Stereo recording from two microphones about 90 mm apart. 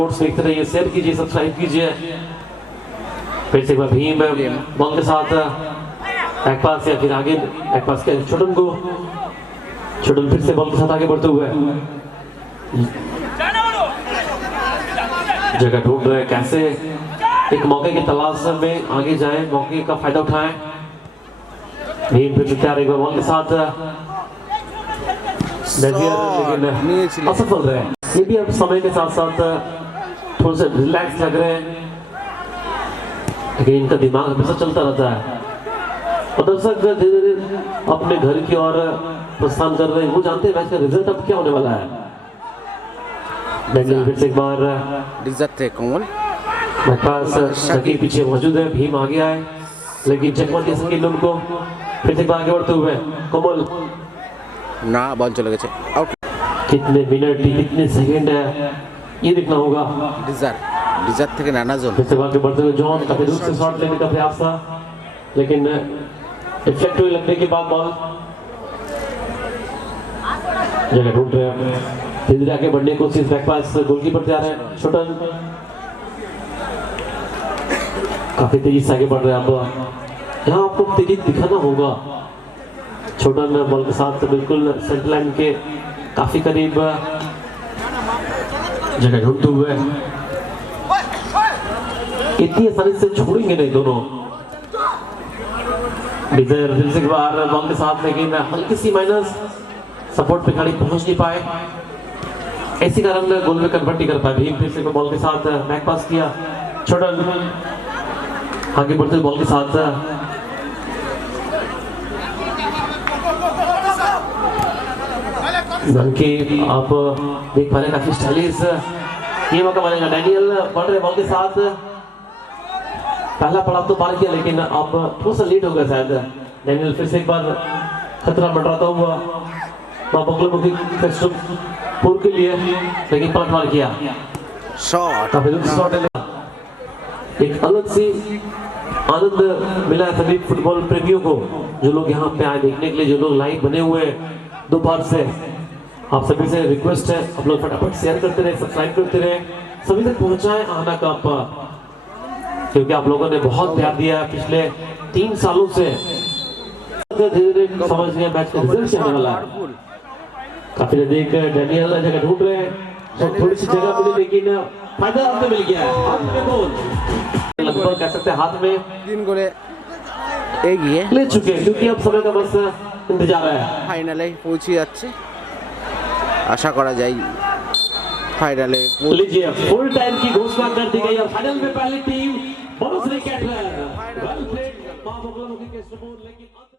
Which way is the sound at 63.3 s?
5° right (ahead or behind).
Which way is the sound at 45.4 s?
10° right (ahead or behind).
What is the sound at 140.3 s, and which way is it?
A man's voice, 20° right (ahead or behind).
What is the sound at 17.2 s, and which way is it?
A man's voice, centre (ahead or behind).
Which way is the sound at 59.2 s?
40° left (ahead or behind).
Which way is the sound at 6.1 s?
10° left (ahead or behind).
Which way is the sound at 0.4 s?
10° right (ahead or behind).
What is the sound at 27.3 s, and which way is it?
A man's voice, 20° right (ahead or behind).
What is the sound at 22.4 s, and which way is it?
A man's voice, 10° left (ahead or behind).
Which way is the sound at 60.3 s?
5° right (ahead or behind).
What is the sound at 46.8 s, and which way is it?
A man's voice, 15° right (ahead or behind).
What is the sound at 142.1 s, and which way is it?
A man's voice, 15° right (ahead or behind).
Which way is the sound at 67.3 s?
70° left (ahead or behind).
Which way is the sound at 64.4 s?
50° left (ahead or behind).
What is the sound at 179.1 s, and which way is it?
Speech, 40° left (ahead or behind).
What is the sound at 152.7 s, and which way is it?
Speech, 15° left (ahead or behind).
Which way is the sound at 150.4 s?
35° left (ahead or behind).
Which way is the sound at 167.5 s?
20° right (ahead or behind).